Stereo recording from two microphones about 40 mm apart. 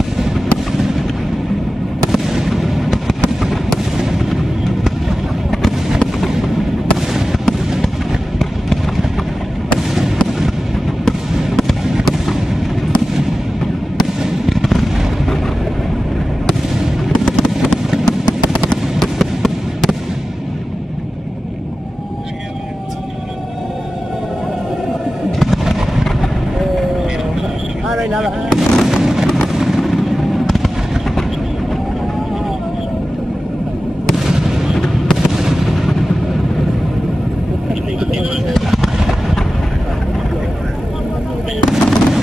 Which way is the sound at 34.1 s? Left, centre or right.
Centre.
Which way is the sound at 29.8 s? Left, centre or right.
Centre.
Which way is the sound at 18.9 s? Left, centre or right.
Centre.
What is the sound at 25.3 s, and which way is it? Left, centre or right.
Fireworks, centre.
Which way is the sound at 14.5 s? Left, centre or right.
Centre.